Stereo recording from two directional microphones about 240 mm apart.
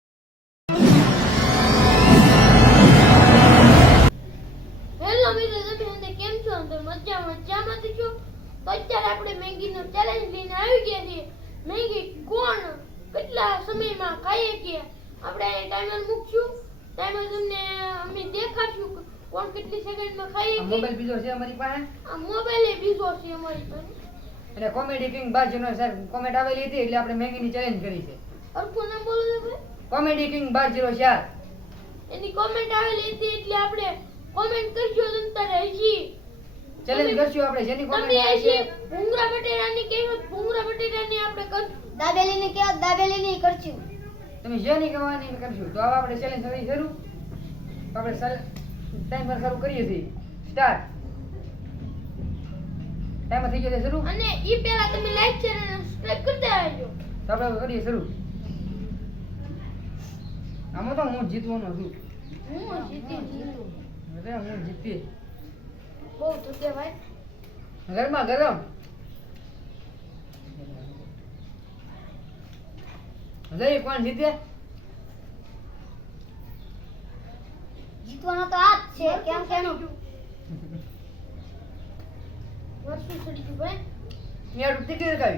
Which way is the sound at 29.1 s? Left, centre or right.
Centre.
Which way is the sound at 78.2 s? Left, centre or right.
Centre.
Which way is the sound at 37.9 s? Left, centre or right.
Centre.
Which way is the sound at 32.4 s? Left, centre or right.
Centre.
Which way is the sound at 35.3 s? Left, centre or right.
Centre.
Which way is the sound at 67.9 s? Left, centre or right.
Centre.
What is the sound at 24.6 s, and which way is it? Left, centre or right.
Speech, centre.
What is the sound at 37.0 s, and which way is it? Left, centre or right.
Speech, centre.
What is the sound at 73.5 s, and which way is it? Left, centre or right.
Child singing, centre.